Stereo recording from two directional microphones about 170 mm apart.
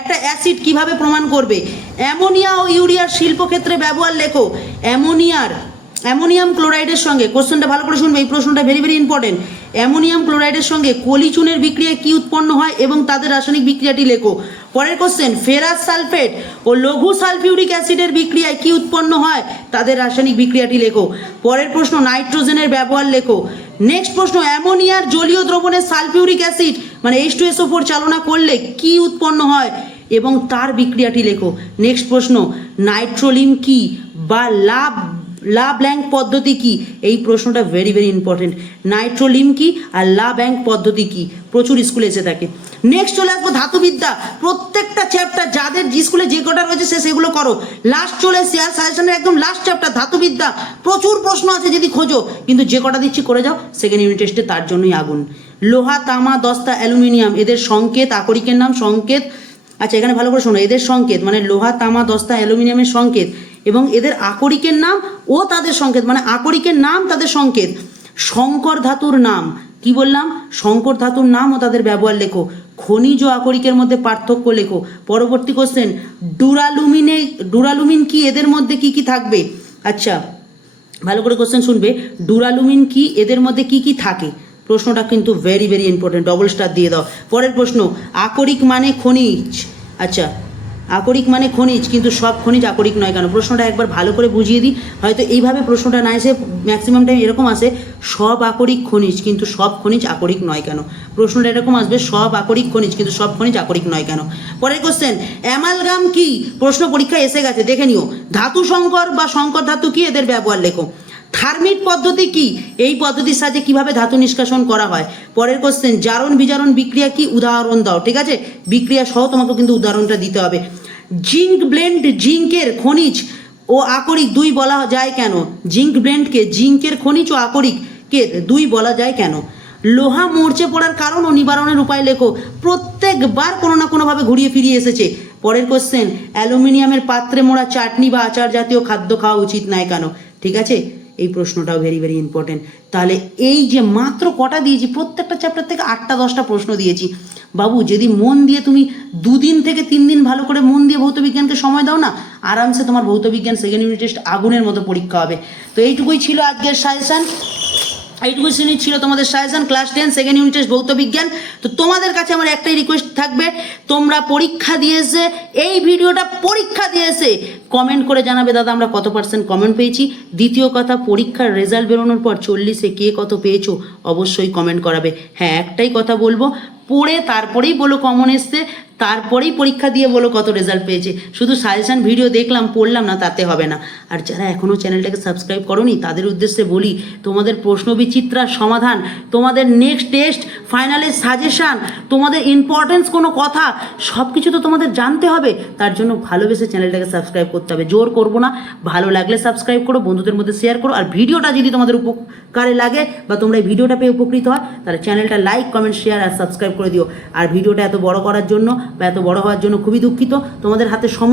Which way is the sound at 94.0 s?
5° left (ahead or behind).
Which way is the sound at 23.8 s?
5° left (ahead or behind).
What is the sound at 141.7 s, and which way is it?
A woman's voice, 15° left (ahead or behind).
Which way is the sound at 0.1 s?
Centre (ahead or behind).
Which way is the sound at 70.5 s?
10° left (ahead or behind).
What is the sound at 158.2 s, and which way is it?
A man's voice, 10° left (ahead or behind).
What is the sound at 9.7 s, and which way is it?
A woman's voice, 5° left (ahead or behind).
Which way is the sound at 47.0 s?
10° left (ahead or behind).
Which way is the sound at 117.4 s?
5° left (ahead or behind).